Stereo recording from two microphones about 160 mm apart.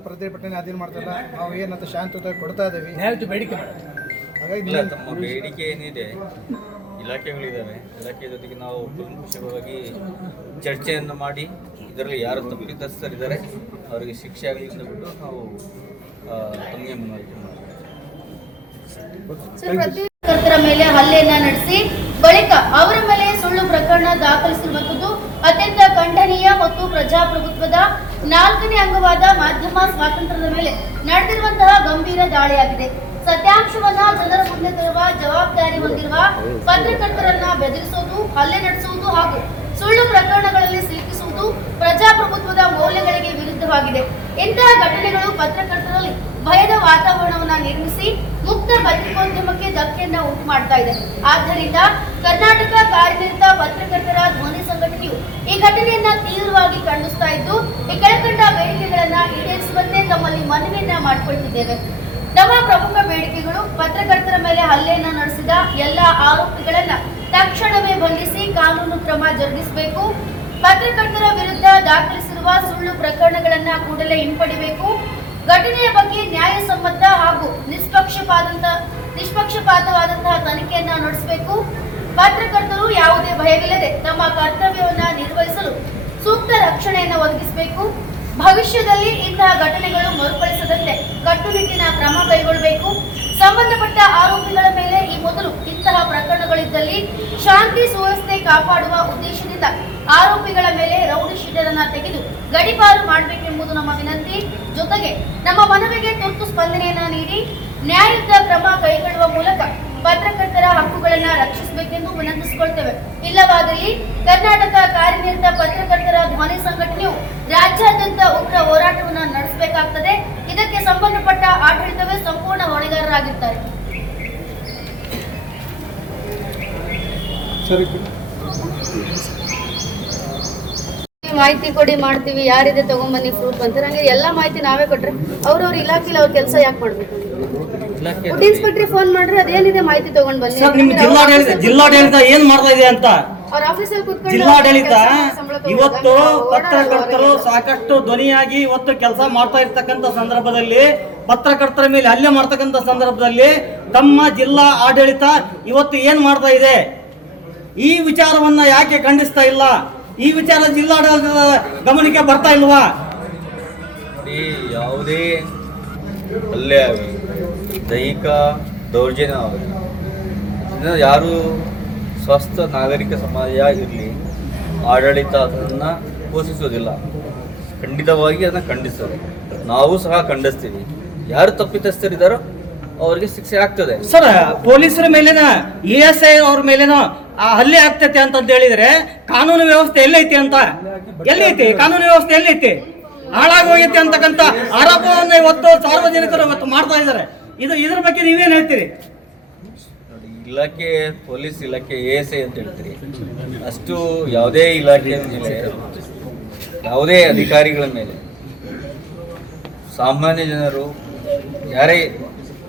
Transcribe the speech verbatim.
ಪ್ರತಿಭಟನೆ ಅದೇನು ಮಾಡ್ತಾರಲ್ಲ, ನಾವು ಏನಂತ ಶಾಂತತೆ ಕೊಡ್ತಾ ಇದ್ದೀವಿ. ಬೇಡಿಕೆ ಹಾಗಾಗಿ ತಮ್ಮ ಬೇಡಿಕೆ ಏನಿದೆ, ಇಲಾಖೆಗಳಿದ್ದಾವೆ, ಇಲಾಖೆ ಜೊತೆಗೆ ನಾವು ಕೂಲಂಕುಷವಾಗಿ ಚರ್ಚೆಯನ್ನು ಮಾಡಿ ಇದರಲ್ಲಿ ಯಾರು ತಪ್ಪಿತಸ್ಥರಿದ್ದಾರೆ ಅವರಿಗೆ ಶಿಕ್ಷೆ ಆಗಲಿ ಅಂತ ಬಿಟ್ಟು ನಾವು ತಮಗೆ ಮನವರಿಕೆ ಮಾಡ್ತೀವಿ. ಮೇಲೆ ಹಲ್ಲೆಯನ್ನ ನಡೆಸಿ ಬಳಿಕ ಅವರ ಮೇಲೆ ಸುಳ್ಳು ಪ್ರಕರಣ ದಾಖಲಿಸಿರುವಂತದ್ದು ಅತ್ಯಂತ ಖಂಡನೀಯ ಮತ್ತು ಪ್ರಜಾಪ್ರಭುತ್ವದ ನಾಲ್ಕನೇ ಅಂಗವಾದ ಮಾಧ್ಯಮ ಸ್ವಾತಂತ್ರ್ಯದ ಮೇಲೆ ನಡೆದಿರುವಂತಹ ಗಂಭೀರ ದಾಳಿಯಾಗಿದೆ. ಸತ್ಯಾಂಶವನ್ನ ಜನರ ಮುಂದೆ ತರುವ ಜವಾಬ್ದಾರಿ ಹೊಂದಿರುವ ಪತ್ರಕರ್ತರನ್ನ ಬೆದರಿಸುವುದು, ಹಲ್ಲೆ ನಡೆಸುವುದು ಹಾಗೂ ಸುಳ್ಳು ಪ್ರಕರಣಗಳಲ್ಲಿ ಸಿಲುಕಿಸುವುದು ಪ್ರಜಾಪ್ರಭುತ್ವದ ಮೌಲ್ಯಗಳಿಗೆ ವಿರುದ್ಧವಾಗಿದೆ. ಇಂತಹ ಘಟನೆಗಳು ಪತ್ರಕರ್ತರಲ್ಲಿ ಭಯದ ವಾತಾವರಣವನ್ನ ನಿರ್ಮಿಸಿ ಮುಕ್ತ ಪತ್ರಿಕೋದ್ಯಮಕ್ಕೆ ಧಕ್ಕೆಯನ್ನ ಉಂಟು ಮಾಡ್ತಾ ಇದೆ. ಆದ್ದರಿಂದ ಕರ್ನಾಟಕ ಕಾರ್ಯನಿರತ ಪತ್ರಕರ್ತರ ಧ್ವನಿ ಸಂಘಟನೆಯು ಈ ಘಟನೆಯನ್ನ ತೀವ್ರವಾಗಿ ಖಂಡಿಸ್ತಾ ಇದ್ದು ಈ ಕೆಳಕಂಡ ಬೇಡಿಕೆಗಳನ್ನ ಈಡೇರಿಸುವಂತೆ ತಮ್ಮಲ್ಲಿ ಮನವಿಯನ್ನ ಮಾಡಿಕೊಳ್ತಿದ್ದೇವೆ. ನಮ್ಮ ಪ್ರಮುಖ ಬೇಡಿಕೆಗಳು: ಪತ್ರಕರ್ತರ ಮೇಲೆ ಹಲ್ಲೆಯನ್ನ ನಡೆಸಿದ ಎಲ್ಲ ಆರೋಪಿಗಳನ್ನ ತಕ್ಷಣವೇ ಬಂಧಿಸಿ ಕಾನೂನು ಕ್ರಮ ಜರುಗಿಸಬೇಕು. ಪತ್ರಕರ್ತರ ವಿರುದ್ಧ ದಾಖಲಿಸಿರುವ ಸುಳ್ಳು ಪ್ರಕರಣಗಳನ್ನ ಕೂಡಲೇ ಹಿಂಪಡಿಬೇಕು. ಘಟನೆಯ ಬಗ್ಗೆ ನ್ಯಾಯಸಮ್ಮತ ಹಾಗೂ ನಿಷ್ಪಕ್ಷಪಾತ ನಿಷ್ಪಕ್ಷಪಾತವಾದಂತಹ ತನಿಖೆಯನ್ನ ನಡೆಸಬೇಕು. ಪತ್ರಕರ್ತರು ಯಾವುದೇ ಭಯವಿಲ್ಲದೆ ತಮ್ಮ ಕರ್ತವ್ಯವನ್ನ ನಿರ್ವಹಿಸಲು ಸೂಕ್ತ ರಕ್ಷಣೆಯನ್ನು ಒದಗಿಸಬೇಕು. ಭವಿಷ್ಯದಲ್ಲಿ ಇಂತಹ ಘಟನೆಗಳು ಮರುಕಳಿಸದಂತೆ ಕಟ್ಟುನಿಟ್ಟಿನ ಕ್ರಮ ಕೈಗೊಳ್ಳಬೇಕು. ಸಂಬಂಧಪಟ್ಟ ಆರೋಪಿಗಳ ಮೇಲೆ ಈ ಮೊದಲು ಇಂತಹ ಪ್ರಕರಣಗಳಿದ್ದಲ್ಲಿ ಶಾಂತಿ ಸುವ್ಯವಸ್ಥೆ ಕಾಪಾಡುವ ಉದ್ದೇಶದಿಂದ ಆರೋಪಿಗಳ ಮೇಲೆ ರೌಡಿ ಶೀಟರ್ ಅನ್ನ ತೆಗೆದು ಗಡೀಪಾರು ಮಾಡಬೇಕೆಂಬುದು ನಮ್ಮ ವಿನಂತಿ. ಜೊತೆಗೆ ನಮ್ಮ ಮನವಿಗೆ ತುರ್ತು ಸ್ಪಂದನೆಯನ್ನ ನೀಡಿ ನ್ಯಾಯಯುತ ಕ್ರಮ ಕೈಗೊಳ್ಳುವ ಮೂಲಕ ಪತ್ರಕರ್ತರ ಹಕ್ಕುಗಳನ್ನ ರಕ್ಷಿಸಬೇಕೆಂದು ವಿನಂತಿಸಿಕೊಳ್ತೇವೆ. ಇಲ್ಲವಾದಲ್ಲಿ ಕರ್ನಾಟಕ ಕಾರ್ಯನಿರತ ಪತ್ರಕರ್ತರ ಧ್ವನಿ ಸಂಘಟನೆಯು ರಾಜ್ಯಾದ್ಯಂತ ಉಗ್ರ ಹೋರಾಟವನ್ನು ನಡೆಸಬೇಕಾಗುತ್ತದೆ. ಇದಕ್ಕೆ ಸಂಬಂಧಪಟ್ಟ ಆಡಳಿತವೇ ಸಂಪೂರ್ಣ ಹೊಣೆಗಾರರಾಗಿರ್ತಾರೆ. ಮಾಹಿತಿ ಕೊಡಿ ಮಾಡ್ತೀವಿ, ಯಾರಿದೆ ತಗೊಂಬನ್ನಿ ಪ್ರೂಫ್ ಅಂತ. ನಂಗೆ ಎಲ್ಲ ಮಾಹಿತಿ ನಾವೇ ಕೊಟ್ರೆ ಅವ್ರವ್ರ ಇಲಾಖೆಲಿ ಅವ್ರ ಕೆಲಸ ಯಾಕೆ ಮಾಡ್ಬೇಕು? ಫುಡ್ ಇನ್ಸ್ಪೆಕ್ಟರ್ ಫೋನ್ ಮಾಡ್ರೆ ಅದೇನಿದೆ ಮಾಹಿತಿ ತಗೊಂಡ್ ಬನ್ನಿ. ಜಿಲ್ಲಾಡಳಿತ ಏನ್ ಮಾಡ್ತಾ ಇದೆ ಅಂತ ಅವ್ರ ಆಫೀಸಲ್ಲಿ ಕೂತ್ಕೊಂಡು ಜಿಲ್ಲಾಡಳಿತ ಇವತ್ತು ಪತ್ರಕರ್ತರು ಸಾಕಷ್ಟು ಧ್ವನಿಯಾಗಿ ಇವತ್ತು ಕೆಲಸ ಮಾಡ್ತಾ ಇರ್ತಕ್ಕಂಥ ಸಂದರ್ಭದಲ್ಲಿ ಪತ್ರಕರ್ತರ ಮೇಲೆ ಹಲ್ಲೆ ಮಾಡ್ತಕ್ಕಂಥ ಸಂದರ್ಭದಲ್ಲಿ ತಮ್ಮ ಜಿಲ್ಲಾ ಆಡಳಿತ ಇವತ್ತು ಏನ್ ಮಾಡ್ತಾ ಇದೆ? ಈ ವಿಚಾರವನ್ನ ಯಾಕೆ ಖಂಡಿಸ್ತಾ ಇಲ್ಲ? ಈ ವಿಚಾರ ಜಿಲ್ಲಾಡಳಿತದ ಗಮನಕ್ಕೆ ಬರ್ತಾ ಇಲ್ವಾ? ಯಾವುದೇ ಹಲ್ಲೆ ಆಗಲಿ, ದೈಹಿಕ ದೌರ್ಜನ್ಯ ಆಗಲಿ, ಯಾರು ಸ್ವಸ್ಥ ನಾಗರಿಕ ಸಮಾಜ ಇರಲಿ, ಆಡಳಿತ ಅದನ್ನು ಪೋಷಿಸೋದಿಲ್ಲ. ಖಂಡಿತವಾಗಿ ಅದನ್ನು ಖಂಡಿಸೋದು ನಾವು ಸಹ ಖಂಡಿಸ್ತೀವಿ. ಯಾರು ತಪ್ಪಿತಸ್ಥರಿದ್ದಾರೋ ಅವರಿಗೆ ಶಿಕ್ಷೆ ಆಗ್ತದೆ. ಸರ್, ಪೊಲೀಸರ ಮೇಲೇನ ಇ ಎಸ್ ಐ ಅವ್ರ ಮೇಲೇನೋ ಆ ಹಲ್ಲೆ ಆಗ್ತೈತೆ ಅಂತ ಹೇಳಿದ್ರೆ ಕಾನೂನು ವ್ಯವಸ್ಥೆ ಎಲ್ಲೈತಿ ಅಂತ ಎಲ್ಲೈತಿ? ಕಾನೂನು ವ್ಯವಸ್ಥೆ ಎಲ್ಲೈತಿ? ಹಾಳಾಗೋಗೈತಿ ಅಂತಕ್ಕಂಥ ಆರೋಪವನ್ನು ಇವತ್ತು ಸಾರ್ವಜನಿಕರು ಇವತ್ತು ಮಾಡ್ತಾ ಇದ್ದಾರೆ. ಇದು ಇದ್ರ ಬಗ್ಗೆ ನೀವೇನು ಹೇಳ್ತೀರಿ? ಇಲಾಖೆ ಪೊಲೀಸ್ ಇಲಾಖೆ ಎ ಎಸ್ ಐ ಅಂತ ಹೇಳ್ತೀರಿ. ಅಷ್ಟು ಯಾವುದೇ ಇಲಾಖೆಯ ಮೇಲೆ, ಯಾವುದೇ ಅಧಿಕಾರಿಗಳ ಮೇಲೆ ಸಾಮಾನ್ಯ ಜನರು ಯಾರೇ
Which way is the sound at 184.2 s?
35° right (ahead or behind).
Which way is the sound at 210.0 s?
Centre (ahead or behind).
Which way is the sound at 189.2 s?
35° right (ahead or behind).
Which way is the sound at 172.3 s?
Centre (ahead or behind).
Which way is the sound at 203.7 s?
5° left (ahead or behind).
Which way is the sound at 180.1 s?
Centre (ahead or behind).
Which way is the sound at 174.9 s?
5° left (ahead or behind).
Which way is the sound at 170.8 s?
Centre (ahead or behind).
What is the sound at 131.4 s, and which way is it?
A woman's voice, 10° left (ahead or behind).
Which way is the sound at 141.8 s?
40° right (ahead or behind).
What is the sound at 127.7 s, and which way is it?
Speech, 45° right (ahead or behind).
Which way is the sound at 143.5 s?
15° left (ahead or behind).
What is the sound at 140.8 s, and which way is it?
A man's voice, 40° right (ahead or behind).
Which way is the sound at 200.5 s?
Centre (ahead or behind).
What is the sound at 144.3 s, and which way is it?
A man's voice, 40° right (ahead or behind).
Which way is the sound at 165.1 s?
Centre (ahead or behind).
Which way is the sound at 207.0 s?
Centre (ahead or behind).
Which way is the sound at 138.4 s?
15° left (ahead or behind).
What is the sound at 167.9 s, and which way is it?
A man's voice, centre (ahead or behind).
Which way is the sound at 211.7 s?
Centre (ahead or behind).